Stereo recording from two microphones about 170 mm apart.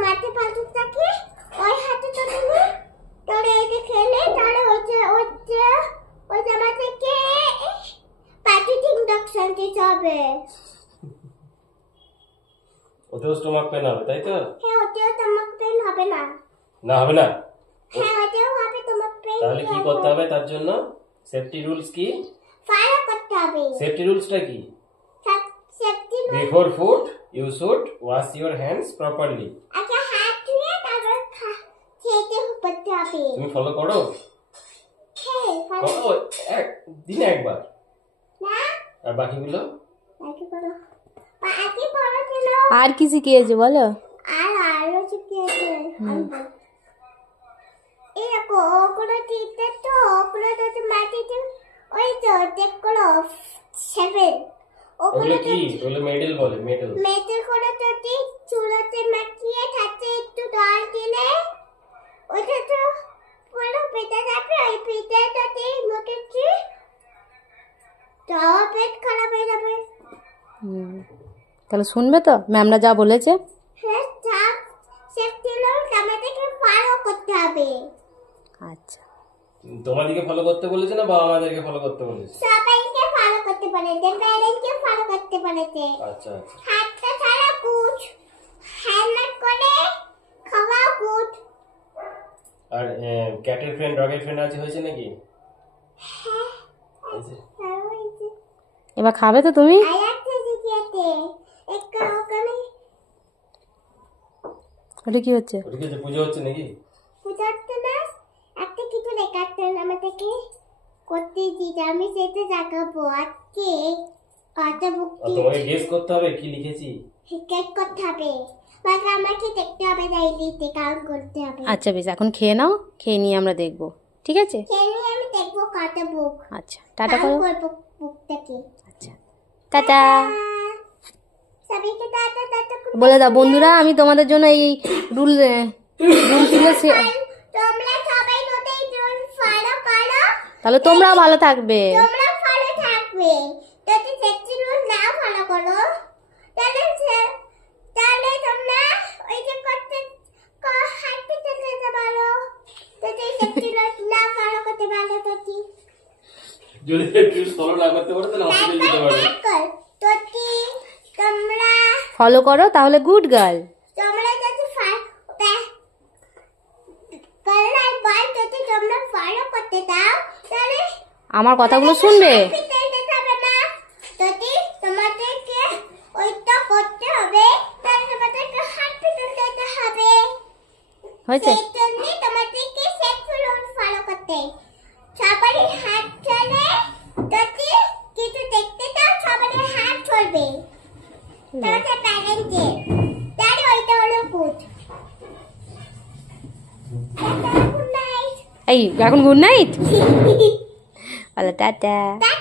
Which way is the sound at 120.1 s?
15° right (ahead or behind).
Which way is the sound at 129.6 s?
10° right (ahead or behind).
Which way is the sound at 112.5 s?
40° right (ahead or behind).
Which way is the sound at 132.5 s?
15° right (ahead or behind).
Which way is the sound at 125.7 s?
10° right (ahead or behind).